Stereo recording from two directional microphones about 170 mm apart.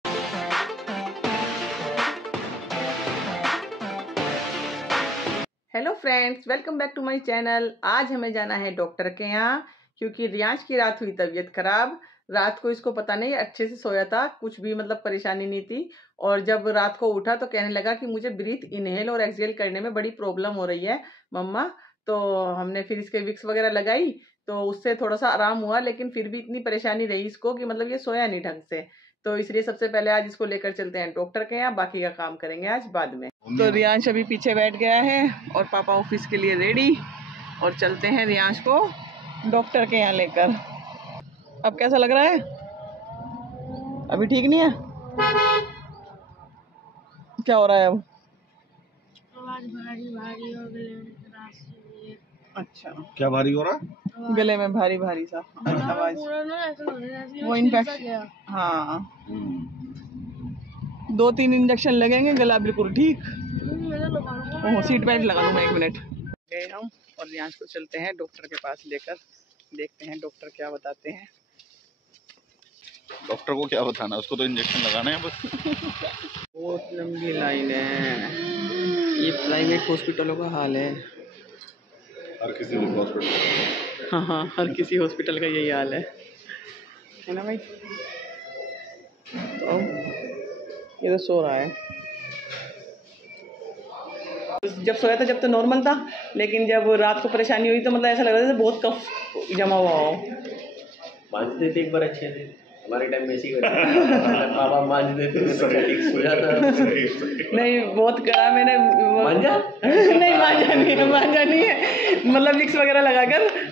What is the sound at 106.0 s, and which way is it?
Speech, 15° left (ahead or behind).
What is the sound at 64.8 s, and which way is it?
Speech, 40° right (ahead or behind).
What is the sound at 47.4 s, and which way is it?
A man's voice, 30° right (ahead or behind).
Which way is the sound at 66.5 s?
10° right (ahead or behind).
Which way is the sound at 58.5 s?
20° right (ahead or behind).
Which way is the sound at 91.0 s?
30° right (ahead or behind).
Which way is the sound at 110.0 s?
25° left (ahead or behind).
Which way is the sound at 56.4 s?
Centre (ahead or behind).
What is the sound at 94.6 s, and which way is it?
Speech, 20° left (ahead or behind).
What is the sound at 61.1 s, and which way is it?
Speech, 30° right (ahead or behind).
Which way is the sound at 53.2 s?
65° left (ahead or behind).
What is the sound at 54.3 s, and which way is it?
A man's voice, 30° right (ahead or behind).